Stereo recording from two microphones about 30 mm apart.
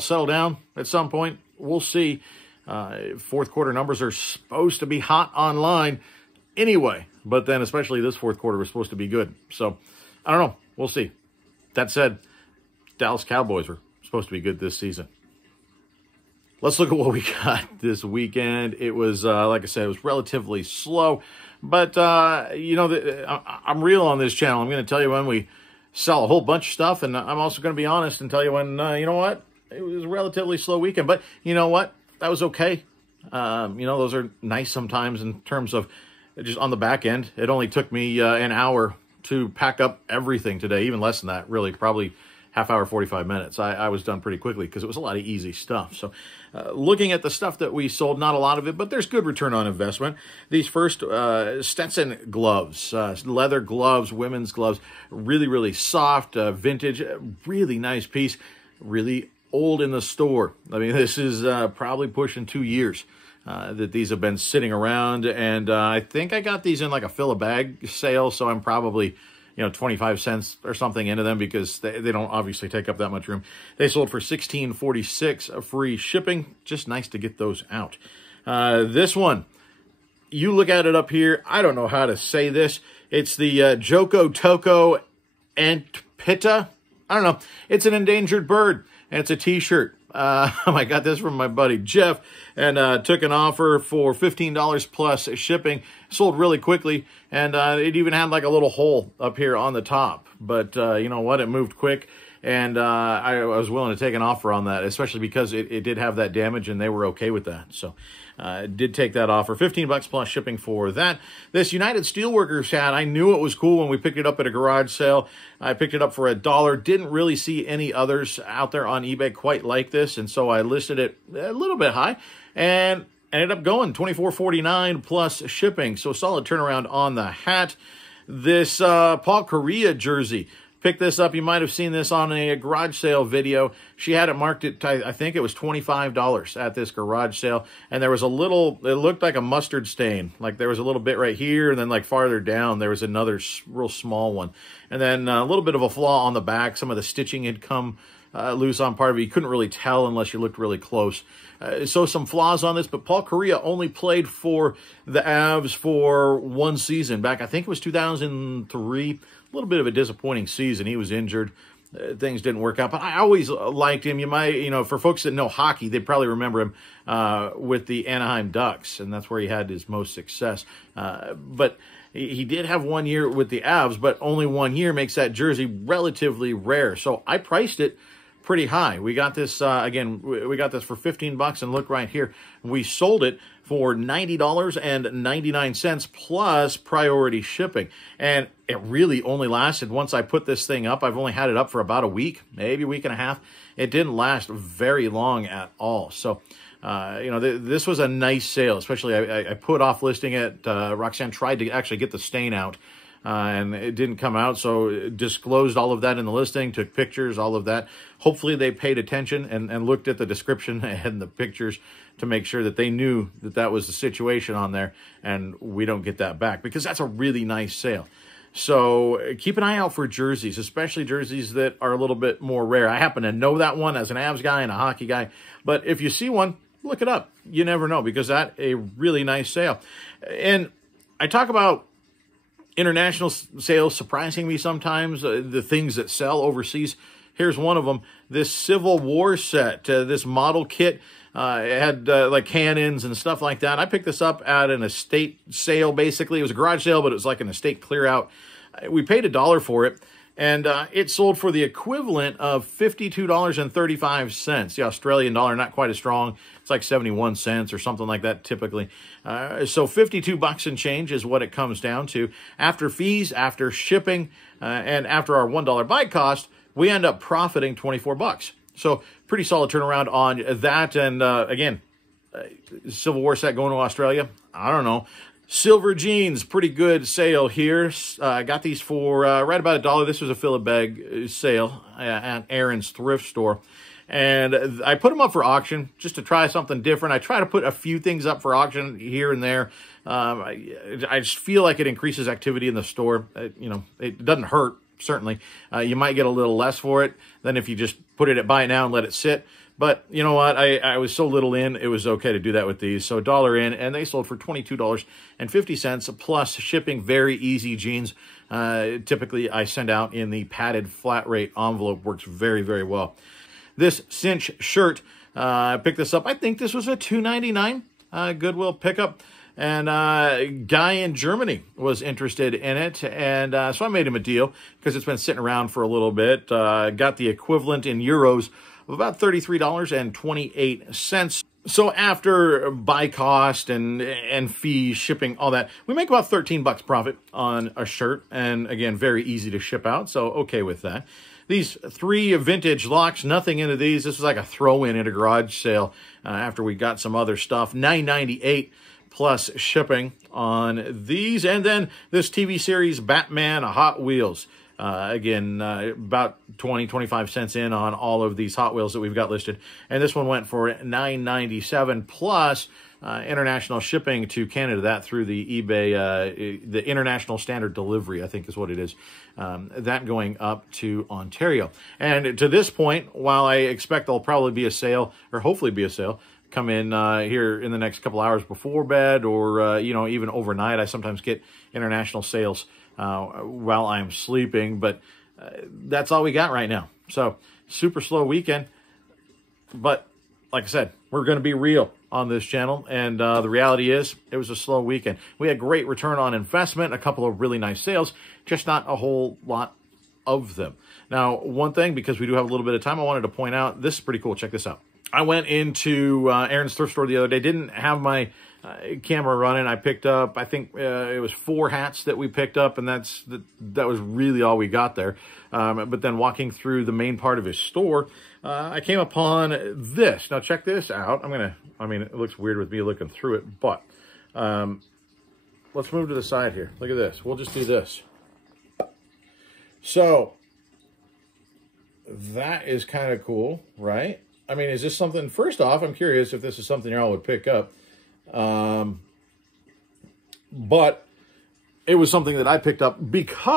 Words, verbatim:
settle down at some point. We'll see. Uh, fourth quarter numbers are supposed to be hot online anyway, but then especially this fourth quarter was supposed to be good. So, I don't know. We'll see. That said, Dallas Cowboys were supposed to be good this season. Let's look at what we got this weekend. It was, uh, like I said, it was relatively slow. But, uh, you know, the, I'm real on this channel. I'm going to tell you when we sell a whole bunch of stuff, and I'm also going to be honest and tell you when, uh, you know what, it was a relatively slow weekend. But you know what, that was okay. Um, you know, those are nice sometimes in terms of just on the back end. It only took me uh, an hour to pack up everything today, even less than that, really, probably half hour, forty-five minutes. I, I was done pretty quickly because it was a lot of easy stuff. So uh, looking at the stuff that we sold, not a lot of it, but there's good return on investment. These first uh, Stetson gloves, uh, leather gloves, women's gloves, really, really soft, uh, vintage, really nice piece, really old in the store. I mean, this is uh, probably pushing two years uh, that these have been sitting around. And uh, I think I got these in like a fill-a-bag sale, so I'm probably, you know, twenty-five cents or something into them because they, they don't obviously take up that much room. They sold for sixteen forty-six, free shipping. Just nice to get those out. Uh, this one, you look at it up here. I don't know how to say this. It's the uh, Joko Toko Antpitta. I don't know. It's an endangered bird, and it's a t-shirt. Uh, I got this from my buddy Jeff, and uh, took an offer for fifteen dollars plus shipping. Sold really quickly, and uh, it even had like a little hole up here on the top. But uh, you know what? It moved quick, and uh, I, I was willing to take an offer on that, especially because it, it did have that damage, and they were okay with that. So uh, did take that offer. fifteen bucks plus shipping for that. This United Steelworkers hat, I knew it was cool when we picked it up at a garage sale. I picked it up for a dollar. Didn't really see any others out there on eBay quite like this, and so I listed it a little bit high, and ended up going twenty-four forty-nine plus shipping. So solid turnaround on the hat. This uh, Paul Correa jersey. Picked this up. You might have seen this on a garage sale video. She had it marked at, I think it was twenty-five dollars at this garage sale. And there was a little, it looked like a mustard stain. Like there was a little bit right here, and then like farther down, there was another real small one. And then a little bit of a flaw on the back. Some of the stitching had come uh, loose on part of it. You couldn't really tell unless you looked really close. Uh, so some flaws on this, but Paul Correa only played for the Avs for one season back. I think it was two thousand three. A little bit of a disappointing season. He was injured. Uh, things didn't work out, but I always liked him. You might, you know, for folks that know hockey, they probably remember him uh, with the Anaheim Ducks, and that's where he had his most success. Uh, but he did have one year with the Avs, but only one year makes that jersey relatively rare. So I priced it pretty high. We got this, uh, again, we got this for fifteen bucks, and look right here. We sold it for ninety dollars and ninety-nine cents plus priority shipping. And it really only lasted, once I put this thing up, I've only had it up for about a week, maybe a week and a half. It didn't last very long at all. So, uh, you know, th this was a nice sale, especially I, I put off listing it. Uh, Roxanne tried to actually get the stain out. Uh, and it didn't come out, so disclosed all of that in the listing, took pictures, all of that. Hopefully they paid attention and, and looked at the description and the pictures to make sure that they knew that that was the situation on there, and we don't get that back, because that's a really nice sale. So keep an eye out for jerseys, especially jerseys that are a little bit more rare. I happen to know that one as an Avs guy and a hockey guy, but if you see one, look it up. You never know, because that's a really nice sale. And I talk about International sales surprising me sometimes, uh, the things that sell overseas. Here's one of them, this Civil War set, uh, this model kit. Uh, it had uh, like cannons and stuff like that. I picked this up at an estate sale, basically. It was a garage sale, but it was like an estate clear out. We paid a dollar for it, and uh, it sold for the equivalent of fifty-two dollars and thirty-five cents. The Australian dollar, not quite as strong. It's like seventy-one cents or something like that typically. Uh, so fifty-two bucks and change is what it comes down to. After fees, after shipping, uh, and after our one dollar buy cost, we end up profiting twenty-four bucks. So pretty solid turnaround on that. And uh, again, uh, Civil War set going to Australia. I don't know. Silver jeans, pretty good sale here. I uh, got these for uh, right about a dollar. This was a fill a bag sale at Aaron's thrift store. And I put them up for auction just to try something different. I try to put a few things up for auction here and there. Um, I, I just feel like it increases activity in the store. It, you know, it doesn't hurt. Certainly, uh, you might get a little less for it than if you just put it at buy it now and let it sit. But you know what? I, I was so little in, it was okay to do that with these. So a dollar in, and they sold for twenty-two dollars and fifty cents plus shipping. Very easy jeans. Uh, typically, I send out in the padded flat rate envelope. Works very, very well. This cinch shirt, uh, I picked this up. I think this was a two ninety-nine uh, Goodwill pickup. And uh, a guy in Germany was interested in it, and uh, so I made him a deal because it's been sitting around for a little bit. Uh, got the equivalent in euros of about thirty-three dollars and twenty-eight cents. So after buy cost and and fees, shipping, all that, we make about thirteen bucks profit on a shirt, and again, very easy to ship out, so okay with that. These three vintage locks, nothing into these. This was like a throw-in at a garage sale uh, after we got some other stuff. nine ninety-eight plus shipping on these. And then this T V series, Batman Hot Wheels. Uh, again, uh, about twenty, twenty-five cents in on all of these Hot Wheels that we've got listed. And this one went for nine ninety-seven plus uh, international shipping to Canada. That through the eBay, uh, the International Standard Delivery, I think is what it is. Um, that going up to Ontario. And to this point, while I expect there'll probably be a sale, or hopefully be a sale, come in uh, here in the next couple hours before bed, or, uh, you know, even overnight. I sometimes get international sales uh, while I'm sleeping, but uh, that's all we got right now. So super slow weekend, but like I said, we're going to be real on this channel, and uh, the reality is it was a slow weekend. We had great return on investment, a couple of really nice sales, just not a whole lot of them. Now, one thing, because we do have a little bit of time, I wanted to point out, this is pretty cool. Check this out. I went into uh, Aaron's thrift store the other day, didn't have my uh, camera running. I picked up, I think uh, it was four hats that we picked up, and that's the, that was really all we got there. Um, but then walking through the main part of his store, uh, I came upon this. Now check this out. I'm going to, I mean, it looks weird with me looking through it, but um, let's move to the side here. Look at this. We'll just do this. So that is kind of cool, right? I mean, is this something, first off, I'm curious if this is something y'all would pick up. Um, but it was something that I picked up because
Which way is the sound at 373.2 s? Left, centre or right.
Centre.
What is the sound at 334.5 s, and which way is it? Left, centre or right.
Speech, right.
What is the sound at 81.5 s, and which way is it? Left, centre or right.
Speech, right.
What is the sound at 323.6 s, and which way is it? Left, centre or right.
Speech, right.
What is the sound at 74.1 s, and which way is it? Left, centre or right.
Speech, right.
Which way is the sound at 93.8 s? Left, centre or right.
Centre.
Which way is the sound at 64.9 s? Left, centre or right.
Right.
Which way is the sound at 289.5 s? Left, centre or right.
Right.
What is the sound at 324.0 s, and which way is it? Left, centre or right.
Speech, right.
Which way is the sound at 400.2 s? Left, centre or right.
Centre.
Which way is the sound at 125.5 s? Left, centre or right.
Right.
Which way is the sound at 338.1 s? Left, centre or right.
Centre.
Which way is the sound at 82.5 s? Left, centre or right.
Right.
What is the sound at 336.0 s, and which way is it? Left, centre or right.
Speech, right.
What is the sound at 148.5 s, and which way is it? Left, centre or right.
Speech, right.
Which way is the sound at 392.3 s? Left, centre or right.
Right.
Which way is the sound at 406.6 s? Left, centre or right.
Right.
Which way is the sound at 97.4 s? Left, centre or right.
Right.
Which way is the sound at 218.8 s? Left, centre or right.
Centre.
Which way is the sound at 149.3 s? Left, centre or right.
Right.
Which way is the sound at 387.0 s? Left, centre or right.
Right.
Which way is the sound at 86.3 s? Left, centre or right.
Centre.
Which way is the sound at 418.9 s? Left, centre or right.
Right.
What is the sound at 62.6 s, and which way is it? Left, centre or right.
Speech, right.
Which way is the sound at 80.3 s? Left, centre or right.
Right.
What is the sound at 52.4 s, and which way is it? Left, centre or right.
Speech, centre.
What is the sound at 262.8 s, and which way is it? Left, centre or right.
Speech, centre.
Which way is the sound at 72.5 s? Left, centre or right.
Right.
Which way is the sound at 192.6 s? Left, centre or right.
Right.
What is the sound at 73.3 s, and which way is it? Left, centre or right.
Speech, right.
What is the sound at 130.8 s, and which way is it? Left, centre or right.
Speech, right.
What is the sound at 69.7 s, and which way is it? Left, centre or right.
Speech, right.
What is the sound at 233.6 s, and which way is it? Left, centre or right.
Speech, right.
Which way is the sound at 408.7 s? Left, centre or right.
Right.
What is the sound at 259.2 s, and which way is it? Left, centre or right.
Speech, centre.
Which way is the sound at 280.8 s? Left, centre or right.
Centre.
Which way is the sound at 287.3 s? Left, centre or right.
Right.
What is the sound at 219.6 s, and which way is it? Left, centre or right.
Speech, right.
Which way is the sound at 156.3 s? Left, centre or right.
Centre.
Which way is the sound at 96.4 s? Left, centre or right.
Centre.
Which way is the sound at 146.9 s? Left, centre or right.
Right.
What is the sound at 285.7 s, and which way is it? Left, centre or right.
Speech, right.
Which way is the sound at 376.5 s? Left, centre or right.
Right.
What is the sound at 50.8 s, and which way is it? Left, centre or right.
Speech, right.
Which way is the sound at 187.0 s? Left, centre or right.
Centre.